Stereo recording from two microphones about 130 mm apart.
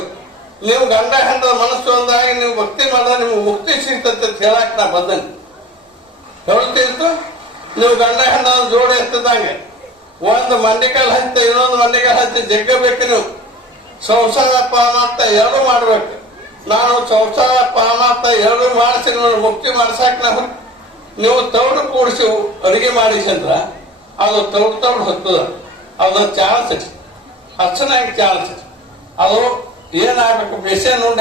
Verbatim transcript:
ನೀವು ಗಂಡ ಹೆಂಡರ ಮನಸ್ಸು ಒಂದಾಗಿ ನೀವು ಭಕ್ತಿ ಮಾಡಿದ್ರೆ ನಿಮ್ಗೆ ಮುಕ್ತಿ ಸಿಗ್ತದೆ ಅಂತ ಹೇಳಕ್ ನಾ ಬಂದನಿ. ಹೇಳ್ತಿತ್ತು ನೀವು ಗಂಡ ಹೆಂಡರ ಜೋಡಿ ಎತ್ತದಂಗೆ ಒಂದು ಮಂಡಿಕಾಲ್ ಹಚ್ಚ ಇನ್ನೊಂದು ಮಂಡಿಕಾಲ್ ಹಚ್ಚಿ ಜಗ್ಗಬೇಕು. ನೀವು ಸಂಸಾರ ಪಾಮಾರ್ಥ ಎರಡು ಮಾಡ್ಬೇಕು. ನಾನು ಸಂಸಾರ ಪಾಮಾರ್ಥ ಎರಡು ಮಾಡಿಸಿ ನೀವು ಮುಕ್ತಿ ಮಾಡ್ಸಾಕ ನಾವು ನೀವು ತೌಡು ಕೂಡಿಸಿ ಅಡುಗೆ ಮಾಡಿಸಂದ್ರ ಅದು ತೌಡು ತೌಡು ಹೊತ್ತದ. ಅದು ಚಾನ್ಸ್ ಹಚ್ಚನಾಗಿ ಚಾನ್ಸ್ ಅದು ಏನಾಗಬೇಕು ಬೇಸನ್ ಉಂಡೆ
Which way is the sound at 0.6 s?
40° right (ahead or behind).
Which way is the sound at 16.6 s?
40° right (ahead or behind).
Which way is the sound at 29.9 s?
45° right (ahead or behind).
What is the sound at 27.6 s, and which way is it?
A man's voice, 45° right (ahead or behind).